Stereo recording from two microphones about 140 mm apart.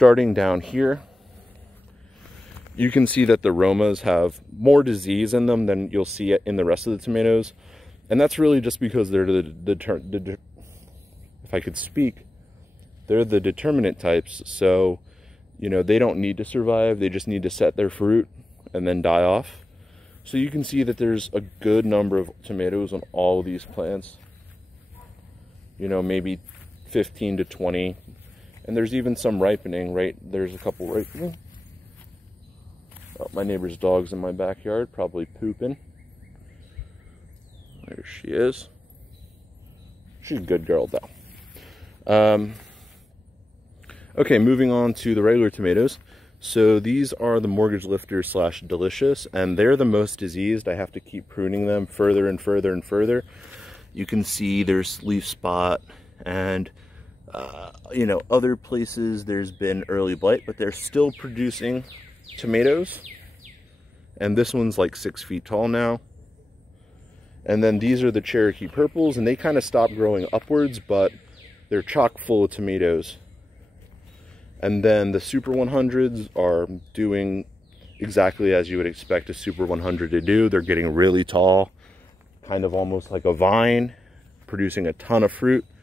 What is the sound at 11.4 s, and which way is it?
Speech, 10° right (ahead or behind).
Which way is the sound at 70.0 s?
10° left (ahead or behind).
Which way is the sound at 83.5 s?
Centre (ahead or behind).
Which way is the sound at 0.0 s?
Centre (ahead or behind).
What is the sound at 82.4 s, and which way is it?
Speech, 25° left (ahead or behind).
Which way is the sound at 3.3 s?
5° right (ahead or behind).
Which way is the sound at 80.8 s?
30° right (ahead or behind).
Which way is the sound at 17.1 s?
Centre (ahead or behind).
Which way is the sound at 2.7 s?
10° left (ahead or behind).